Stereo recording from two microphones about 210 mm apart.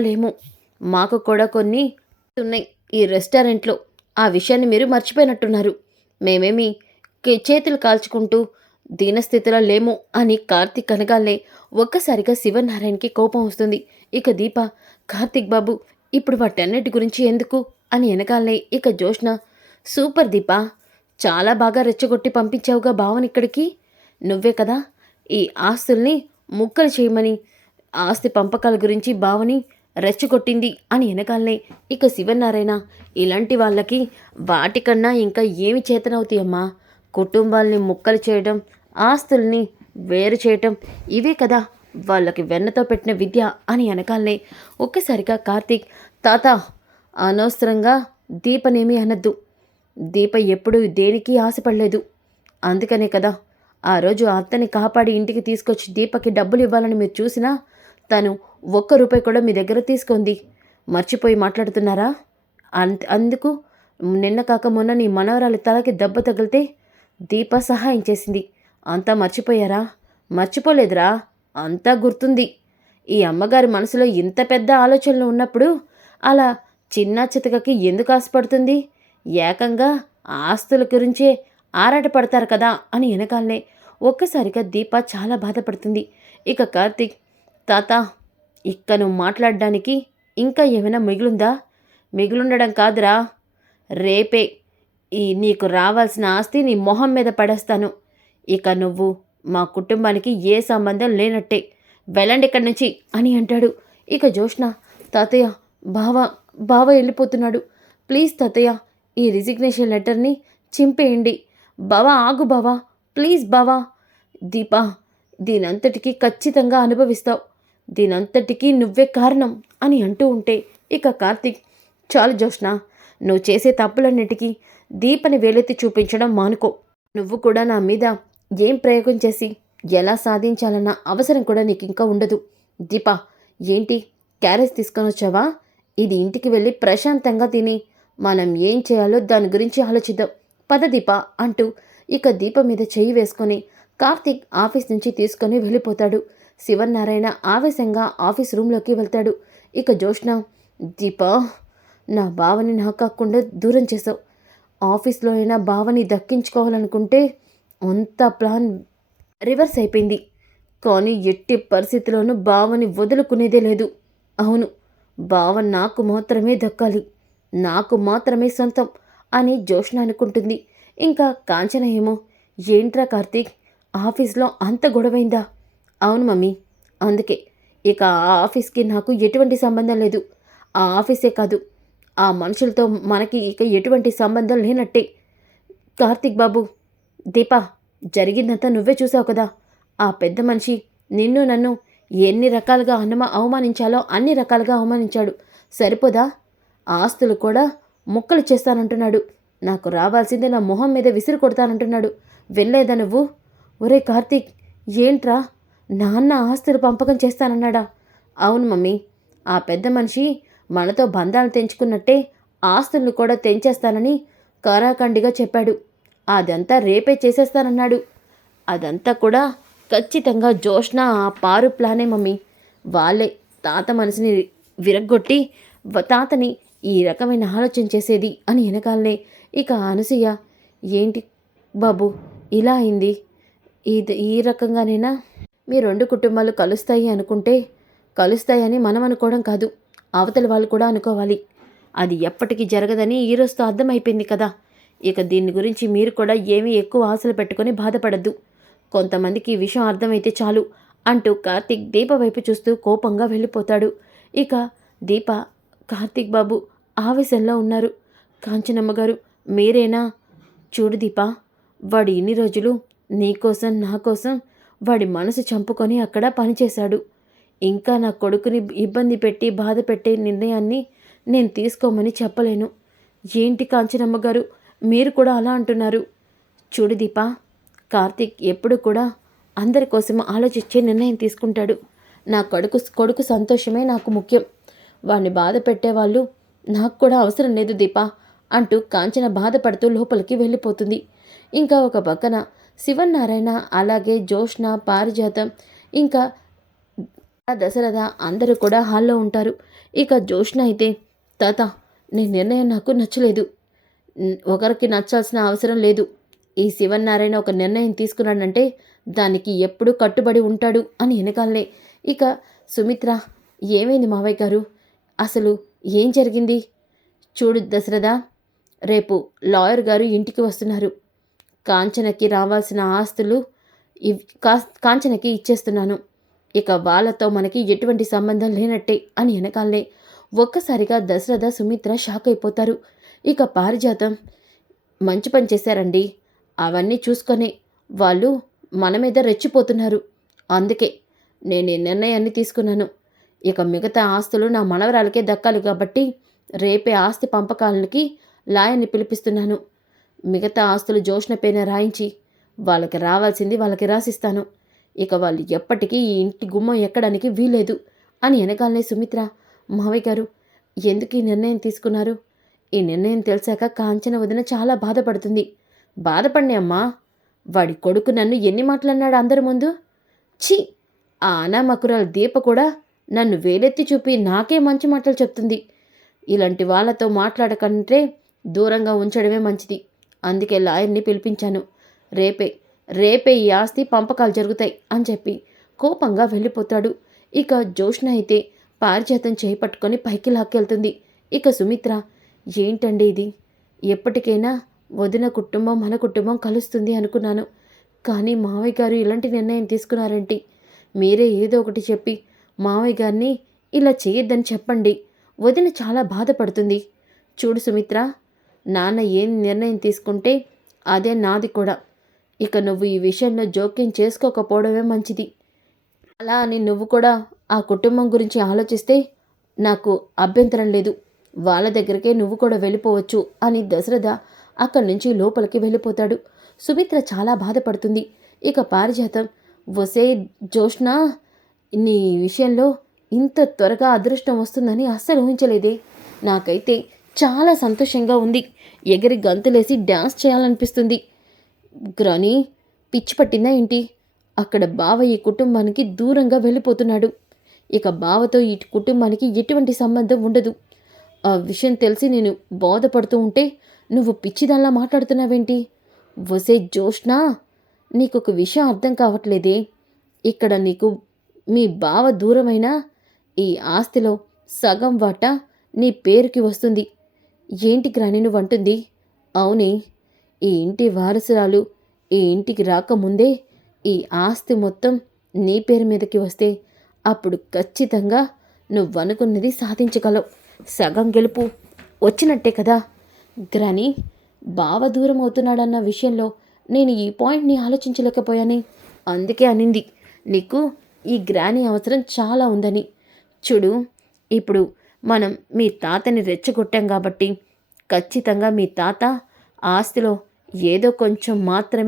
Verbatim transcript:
లేము, మాకు కూడా కొన్ని ఉన్నాయి ఈ రెస్టారెంట్లో. ఆ విషయాన్ని మీరు మర్చిపోయినట్టున్నారు. మేమేమి చేతులు కాల్చుకుంటూ దీనస్థితిలో లేము అని కార్తీక్ అనగానే ఒక్కసారిగా శివనారాయణకి కోపం వస్తుంది. ఇక దీప, కార్తీక్ బాబు ఇప్పుడు వాటన్నిటి గురించి ఎందుకు అని వెనకాలనే ఇక జోష్న, సూపర్ దీప, చాలా బాగా రెచ్చగొట్టి పంపించావుగా బావని ఇక్కడికి. నువ్వే కదా ఈ ఆస్తుల్ని ముక్కలు చేయమని ఆస్తి పంపకాల గురించి బావని రెచ్చగొట్టింది అని వెనకాలనే ఇక శివనారాయణ, ఇలాంటి వాళ్ళకి వాటికన్నా ఇంకా ఏమి చేతనవుతాయమ్మా? కుటుంబాల్ని ముక్కలు చేయడం, ఆస్తుల్ని వేరు చేయటం, ఇవే కదా వాళ్ళకి వెన్నతో పెట్టిన విద్య అని వెనకాలనే ఒక్కసారిగా కార్తీక్, తాత అనవసరంగా దీపనేమి అనద్దు. దీప ఎప్పుడూ దేనికి ఆశపడలేదు. అందుకనే కదా ఆ రోజు అత్తని కాపాడి ఇంటికి తీసుకొచ్చి దీపకి డబ్బులు ఇవ్వాలని మీరు చూసినా తను ఒక్క రూపాయి కూడా మీ దగ్గర తీసుకుంది. మర్చిపోయి మాట్లాడుతున్నారా? అంత అందుకు నిన్న కాక మొన్న నీ మనవరాలి తలకి దెబ్బ తగిలితే దీప సహాయం చేసింది. అంతా మర్చిపోయారా? మర్చిపోలేదురా, అంతా గుర్తుంది. ఈ అమ్మగారి మనసులో ఇంత పెద్ద ఆలోచనలు ఉన్నప్పుడు అలా చిన్న చితకకి ఎందుకు ఆశపడుతుంది? ఏకంగా ఆస్తుల గురించే ఆరాటపడతారు కదా అని వెనకాలనే ఒక్కసారిగా దీప చాలా బాధపడుతుంది. ఇక కార్తీక్, తాత ఇక్క నువ్వు మాట్లాడడానికి ఇంకా ఏమైనా మిగులుందా? మిగులుండడం కాదురా, రేపే ఈ నీకు రావాల్సిన ఆస్తి నీ మొహం మీద పడేస్తాను. ఇక నువ్వు మా కుటుంబానికి ఏ సంబంధం లేనట్టే, వెళ్ళండి ఇక్కడి నుంచి అని అంటాడు. ఇక జోష్న, తాతయ్య బావ బావ వెళ్ళిపోతున్నాడు, ప్లీజ్ తాతయ్య ఈ రిజిగ్నేషన్ లెటర్ని చింపేయండి. బావా ఆగు బావా, ప్లీజ్ బావా. దీపా దీనంతటికీ ఖచ్చితంగా అనుభవిస్తావు, దీనంతటికీ నువ్వే కారణం అని అంటూ ఉంటే ఇక కార్తీక్, చాలు జోష్న, నువ్వు చేసే తప్పులన్నిటికీ దీపని వేలెత్తి చూపించడం మానుకో. నువ్వు కూడా నా మీద ఏం ప్రయోగం చేసి ఎలా సాధించాలన్న అవసరం కూడా నీకు ఇంకా ఉండదు. దీపా ఏంటి క్యారేజ్ తీసుకొని వచ్చావా? ఇది ఇంటికి వెళ్ళి ప్రశాంతంగా తిని మనం ఏం చేయాలో దాని గురించి ఆలోచిద్దాం పద దీప అంటూ ఇక దీప మీద చెయ్యి వేసుకొని కార్తీక్ ఆఫీస్ నుంచి తీసుకొని వెళ్ళిపోతాడు. శివనారాయణ ఆవేశంగా ఆఫీస్ రూమ్లోకి వెళ్తాడు. ఇక జోష్న, దీప నా బావని నాకు కాకుండా దూరం చేసావు. ఆఫీస్లో అయినా బావని దక్కించుకోవాలనుకుంటే అంత ప్లాన్ రివర్స్ అయిపోయింది. కానీ ఎట్టి పరిస్థితిలోనూ బావని వదులుకునేదే లేదు. అవును, బావ నాకు మాత్రమే దక్కాలి, నాకు మాత్రమే సొంతం అని జోష్న అనుకుంటుంది. ఇంకా కాంచన ఏమో, ఏంట్రా కార్తీక్ ఆఫీస్లో అంత గొడవైందా? అవును మమ్మీ, అందుకే ఇక ఆ ఆఫీస్కి నాకు ఎటువంటి సంబంధం లేదు. ఆ ఆఫీసే కాదు, ఆ మనుషులతో మనకి ఇక ఎటువంటి సంబంధం లేనట్టే. కార్తీక్ బాబు, దీపా జరిగిందంతా నువ్వే చూసావు కదా. ఆ పెద్ద మనిషి నిన్ను నన్ను ఎన్ని రకాలుగా అన్నమా అవమానించాలో అన్ని రకాలుగా అవమానించాడు. సరిపోదా? ఆస్తులు కూడా ముక్కలు చేస్తానంటున్నాడు. నాకు రావాల్సిందే నా మొహం మీద విసిరి కొడతానంటున్నాడు. వెళ్ళలేదా నువ్వు? ఒరే కార్తీక్, ఏంట్రా నాన్న ఆస్తులు పంపకం చేస్తానన్నాడా? అవును మమ్మీ, ఆ పెద్ద మనిషి మనతో బంధాలు తెంచుకున్నట్టే ఆస్తులను కూడా తెంచేస్తానని కారాఖండిగా చెప్పాడు. అదంతా రేపే చేసేస్తానన్నాడు. అదంతా కూడా ఖచ్చితంగా జోష్న ఆ పారు ప్లానే మమ్మీ. వాళ్ళే తాత మనసుని విరగ్గొట్టి తాతని ఈ రకమైన ఆలోచన చేసేది అని వెనకాలనే ఇక అనసూయ, ఏంటి బాబు ఇలా అయింది? ఇది ఈ రకంగానైనా మీ రెండు కుటుంబాలు కలుస్తాయి అనుకుంటే కలుస్తాయని మనం అనుకోవడం కాదు, అవతల వాళ్ళు కూడా అనుకోవాలి. అది ఎప్పటికీ జరగదని ఈరోజుతో అర్థమైపోయింది కదా. ఇక దీని గురించి మీరు కూడా ఏమీ ఎక్కువ ఆశలు పెట్టుకొని బాధపడద్దు. కొంతమందికి ఈ విషయం అర్థమైతే చాలు అంటూ కార్తీక్ దీప వైపు చూస్తూ కోపంగా వెళ్ళిపోతాడు. ఇక దీప, కార్తీక్ బాబు ఆవేశంలో ఉన్నారు. కాంచనమ్మగారు మీరేనా? చూడు దీపా, వాడు ఇన్ని రోజులు నీకోసం నా కోసం వాడి మనసు చంపుకొని అక్కడ పనిచేశాడు. ఇంకా నా కొడుకుని ఇబ్బంది పెట్టి బాధ పెట్టే నిర్ణయాన్ని నేను తీసుకోమని చెప్పలేను. ఏంటి కాంచనమ్మగారు మీరు కూడా అలా అంటున్నారు? చూడు దీపా, కార్తీక్ ఎప్పుడు కూడా అందరి కోసం ఆలోచించే నిర్ణయం తీసుకుంటాడు. నా కొడుకు కొడుకు సంతోషమే నాకు ముఖ్యం. వాడిని బాధ పెట్టేవాళ్ళు నాకు కూడా అవసరం లేదు దీపా అంటూ కాంచన బాధపడుతూ లోపలికి వెళ్ళిపోతుంది. ఇంకా ఒక పక్కన శివనారాయణ, అలాగే జోష్న, పారిజాతం, ఇంకా దశరథ అందరూ కూడా హాల్లో ఉంటారు. ఇక జోష్న అయితే, తాత నీ నిర్ణయం నాకు నచ్చలేదు. ఒకరికి నచ్చాల్సిన అవసరం లేదు. ఈ శివనారాయణ ఒక నిర్ణయం తీసుకున్నాడంటే దానికి ఎప్పుడూ కట్టుబడి ఉంటాడు అని వెనకాలనే ఇక సుమిత్ర, ఏమైంది మావయ్య గారు, అసలు ఏం జరిగింది? చూడు దశరథ, రేపు లాయర్ గారు ఇంటికి వస్తున్నారు. కాంచనకి రావాల్సిన ఆస్తులు కా కాంచనకి ఇచ్చేస్తున్నాను. ఇక వాళ్ళతో మనకి ఎటువంటి సంబంధం లేనట్టే అని వెనకాలనే ఒక్కసారిగా దశరథ, సుమిత్ర షాక్ అయిపోతారు. ఇక పారిజాతం, మంచి పని చేశారండి. అవన్నీ చూసుకొని వాళ్ళు మన మీద రెచ్చిపోతున్నారు. అందుకే నేను ఈ నిర్ణయాన్ని తీసుకున్నాను. ఇక మిగతా ఆస్తులు నా మనవరాలకే దక్కాలి కాబట్టి రేపే ఆస్తి పంపకాలకి లాయర్ని పిలిపిస్తున్నాను. మిగతా ఆస్తులు జోష్న పేరున రాయించి వాళ్ళకి రావాల్సింది వాళ్ళకి రాసిస్తాను. ఇక వాళ్ళు ఎప్పటికీ ఈ ఇంటి గుమ్మం ఎక్కడానికి వీలేదు అని వెనకాలనే సుమిత్ర, మావయ్య గారు ఎందుకు ఈ నిర్ణయం తీసుకున్నారు? ఈ నిర్ణయం తెలిసాక కాంచన వదిన చాలా బాధపడుతుంది. బాధపడినా అమ్మా, వాడి కొడుకు నన్ను ఎన్ని మాటలన్నాడు అందరి ముందు. ఛీ, ఆ అనామకురాలు దీప కూడా నన్ను వేలెత్తి చూపి నాకే మంచి మాటలు చెప్తుంది. ఇలాంటి వాళ్ళతో మాట్లాడకంటే దూరంగా ఉంచడమే మంచిది. అందుకే లాయర్ని పిలిపించాను. రేపే రేపే ఈ ఆస్తి పంపకాలు జరుగుతాయి అని చెప్పి కోపంగా వెళ్ళిపోతాడు. ఇక జోష్న అయితే పారిజాతం చేపట్టుకొని పైకి లాక్కెళ్తుంది. ఇక సుమిత్ర, ఏంటండి ఇది? ఎప్పటికైనా వదిన కుటుంబం మన కుటుంబం కలుస్తుంది అనుకున్నాను. కానీ మావయ్య గారు ఇలాంటి నిర్ణయం తీసుకున్నారంటే మీరే ఏదో ఒకటి చెప్పి మావయ్య గారిని ఇలా చేయొద్దని చెప్పండి. వదిన చాలా బాధపడుతుంది. చూడు సుమిత్ర, నాన్న ఏం నిర్ణయం తీసుకుంటే అదే నాది కూడా. ఇక నువ్వు ఈ విషయంలో జోక్యం చేసుకోకపోవడమే మంచిది. అలా అని నువ్వు కూడా ఆ కుటుంబం గురించి ఆలోచిస్తే నాకు అభ్యంతరం లేదు. వాళ్ళ దగ్గరికే నువ్వు కూడా వెళ్ళిపోవచ్చు అని దశరథ అక్కడి నుంచి లోపలికి వెళ్ళిపోతాడు. సుమిత్ర చాలా బాధపడుతుంది. ఇక పారిజాతం, వసే జోష్న, నీ విషయంలో ఇంత త్వరగా అదృష్టం వస్తుందని అస్సలు ఊహించలేదే. నాకైతే చాలా సంతోషంగా ఉంది. ఎగిరి గంతులేసి డ్యాన్స్ చేయాలనిపిస్తుంది. గ్రాని, పిచ్చి పట్టిందా ఏంటి? అక్కడ బావ ఈ కుటుంబానికి దూరంగా వెళ్ళిపోతున్నాడు. ఇక బావతో ఈ కుటుంబానికి ఎటువంటి సంబంధం ఉండదు. ఆ విషయం తెలిసి నేను బాధపడుతూ ఉంటే నువ్వు పిచ్చిదాల్లా మాట్లాడుతున్నావేంటి? వసే జోష్నా, నీకు ఒక విషయం అర్థం కావట్లేదే. ఇక్కడ నీకు మీ బావ దూరమైనా ఈ ఆస్తిలో సగం వాటా నీ పేరుకి వస్తుంది. ఏంటి గ్రాని నువ్వు అంటుంది? అవునే, ఈ ఇంటి వారసురాలు ఈ ఇంటికి రాకముందే ఈ ఆస్తి మొత్తం నీ పేరు మీదకి వస్తే అప్పుడు ఖచ్చితంగా నువ్వనుకున్నది సాధించగలవు. సగం గెలుపు వచ్చినట్టే కదా. గ్రాని, బావ దూరం అవుతున్నాడన్న విషయంలో నేను ఈ పాయింట్ని ఆలోచించలేకపోయానే. అందుకే అనింది నీకు ఈ గ్రాని అవసరం చాలా ఉందని. చూడు, ఇప్పుడు మనం మీ తాతని రెచ్చగొట్టాం కాబట్టి ఖచ్చితంగా మీ తాత ఆస్తిలో ఏదో కొంచెం మాత్రమే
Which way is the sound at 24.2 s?
15° left (ahead or behind).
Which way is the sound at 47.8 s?
15° left (ahead or behind).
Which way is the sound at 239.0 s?
15° left (ahead or behind).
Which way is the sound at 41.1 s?
30° right (ahead or behind).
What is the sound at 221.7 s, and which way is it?
A woman's voice, 15° left (ahead or behind).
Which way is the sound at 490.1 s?
15° right (ahead or behind).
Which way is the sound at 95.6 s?
10° left (ahead or behind).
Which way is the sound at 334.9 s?
15° left (ahead or behind).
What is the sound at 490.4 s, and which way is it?
A woman's voice, centre (ahead or behind).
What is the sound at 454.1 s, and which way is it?
A woman's voice, 20° left (ahead or behind).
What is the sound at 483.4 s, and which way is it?
A woman's voice, 25° left (ahead or behind).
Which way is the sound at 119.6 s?
10° left (ahead or behind).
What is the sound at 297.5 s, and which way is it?
A woman's voice, 20° left (ahead or behind).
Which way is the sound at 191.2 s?
15° left (ahead or behind).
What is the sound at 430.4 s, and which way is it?
A woman's voice, 20° left (ahead or behind).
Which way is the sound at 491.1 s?
15° left (ahead or behind).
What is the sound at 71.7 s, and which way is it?
A woman's voice, 15° left (ahead or behind).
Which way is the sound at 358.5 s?
15° left (ahead or behind).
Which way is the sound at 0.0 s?
15° left (ahead or behind).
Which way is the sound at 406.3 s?
15° left (ahead or behind).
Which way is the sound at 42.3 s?
Centre (ahead or behind).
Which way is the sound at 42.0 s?
10° right (ahead or behind).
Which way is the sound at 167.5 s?
15° left (ahead or behind).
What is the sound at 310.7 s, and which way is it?
A woman's voice, 20° left (ahead or behind).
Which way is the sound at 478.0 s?
20° left (ahead or behind).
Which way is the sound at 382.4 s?
15° left (ahead or behind).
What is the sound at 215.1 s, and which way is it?
A woman's voice, 15° left (ahead or behind).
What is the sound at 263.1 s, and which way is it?
A woman's voice, 10° left (ahead or behind).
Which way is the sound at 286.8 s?
20° left (ahead or behind).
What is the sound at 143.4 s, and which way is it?
A woman's voice, 15° left (ahead or behind).